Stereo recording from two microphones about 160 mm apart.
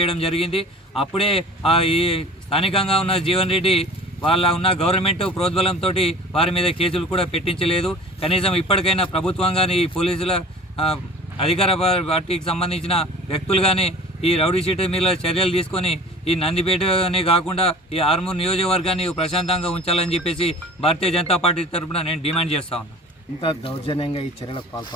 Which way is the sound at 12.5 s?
35° left (ahead or behind).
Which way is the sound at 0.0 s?
35° left (ahead or behind).